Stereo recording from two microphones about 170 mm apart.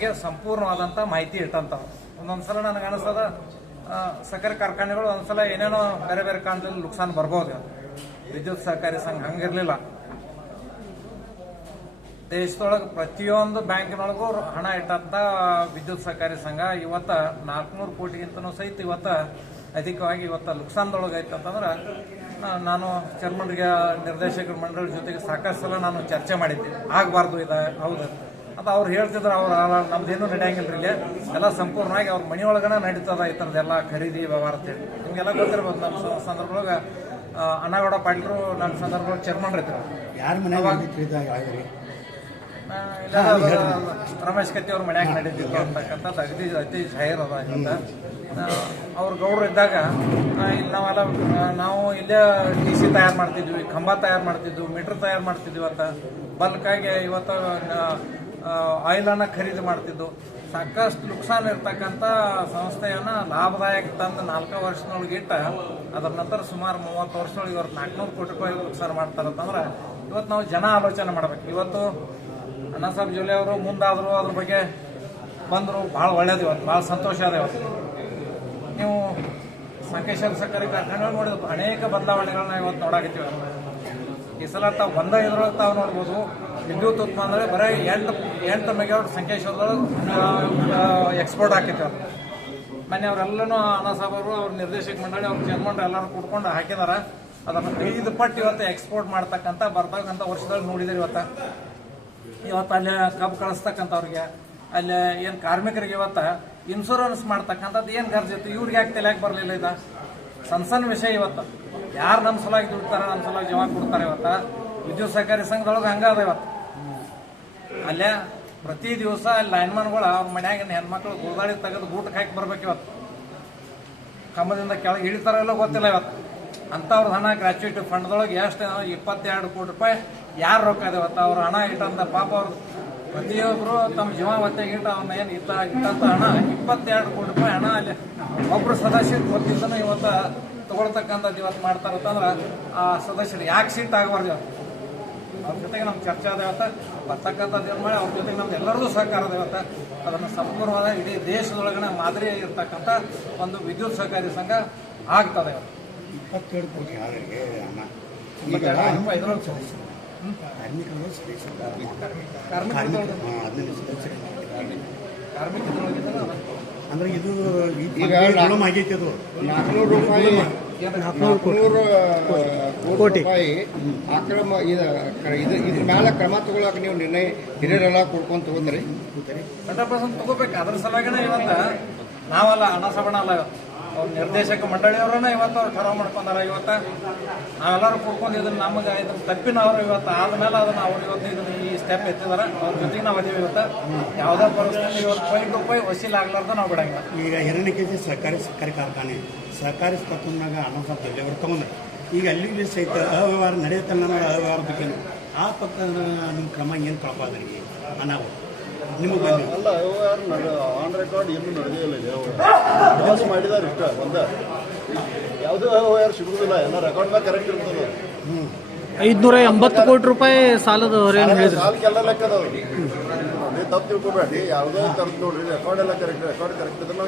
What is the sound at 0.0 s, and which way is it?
A man's voice, 20° left (ahead or behind).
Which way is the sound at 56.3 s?
15° left (ahead or behind).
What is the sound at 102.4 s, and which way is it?
A man's voice, 15° left (ahead or behind).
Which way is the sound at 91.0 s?
15° left (ahead or behind).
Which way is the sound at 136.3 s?
15° left (ahead or behind).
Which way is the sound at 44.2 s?
15° left (ahead or behind).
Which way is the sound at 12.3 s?
15° left (ahead or behind).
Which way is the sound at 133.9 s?
10° left (ahead or behind).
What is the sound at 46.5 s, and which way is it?
Speech, 15° left (ahead or behind).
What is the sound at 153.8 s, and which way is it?
A man's voice, 15° left (ahead or behind).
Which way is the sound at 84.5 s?
15° left (ahead or behind).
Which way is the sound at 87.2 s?
15° left (ahead or behind).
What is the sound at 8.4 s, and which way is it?
Speech, 15° left (ahead or behind).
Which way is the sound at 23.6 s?
15° left (ahead or behind).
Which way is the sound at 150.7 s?
15° left (ahead or behind).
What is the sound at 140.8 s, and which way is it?
A man's voice, 20° left (ahead or behind).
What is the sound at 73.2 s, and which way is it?
A man's voice, 10° left (ahead or behind).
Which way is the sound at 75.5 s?
20° left (ahead or behind).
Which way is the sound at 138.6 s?
15° left (ahead or behind).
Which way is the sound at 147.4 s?
15° left (ahead or behind).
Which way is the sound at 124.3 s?
15° left (ahead or behind).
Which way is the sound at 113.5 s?
5° left (ahead or behind).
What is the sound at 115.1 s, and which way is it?
Speech, 10° left (ahead or behind).